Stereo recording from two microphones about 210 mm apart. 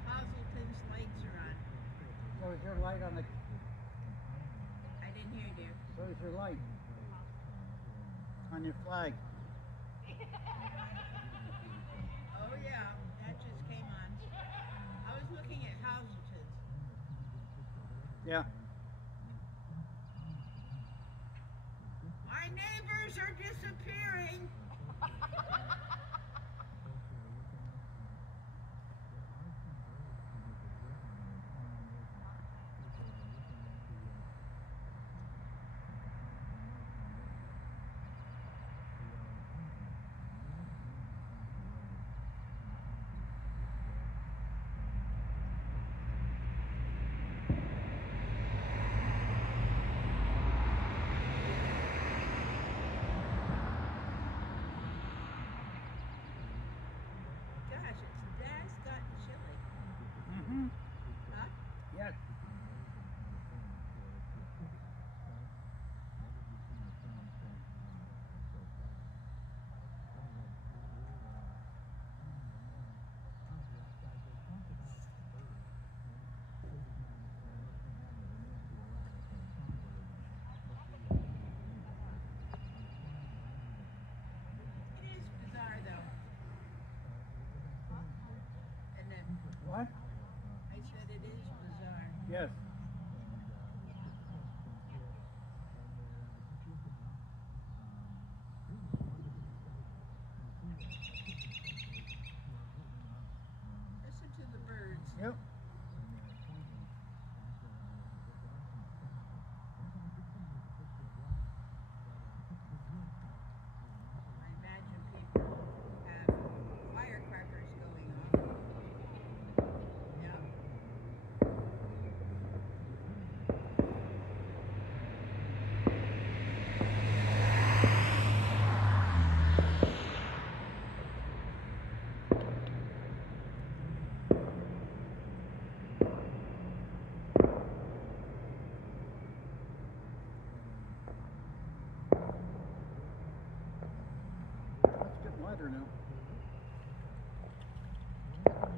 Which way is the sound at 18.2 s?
20° left (ahead or behind).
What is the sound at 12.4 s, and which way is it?
Vehicle, 55° left (ahead or behind).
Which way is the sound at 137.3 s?
40° right (ahead or behind).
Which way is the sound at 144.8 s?
35° right (ahead or behind).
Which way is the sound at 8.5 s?
20° left (ahead or behind).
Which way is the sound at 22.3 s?
55° left (ahead or behind).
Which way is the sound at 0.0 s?
55° left (ahead or behind).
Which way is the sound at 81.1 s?
45° right (ahead or behind).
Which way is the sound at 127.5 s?
45° right (ahead or behind).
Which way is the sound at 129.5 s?
25° left (ahead or behind).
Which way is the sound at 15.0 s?
55° left (ahead or behind).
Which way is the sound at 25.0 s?
35° left (ahead or behind).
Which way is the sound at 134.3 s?
35° right (ahead or behind).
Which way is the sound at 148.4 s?
40° right (ahead or behind).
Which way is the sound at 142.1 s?
35° right (ahead or behind).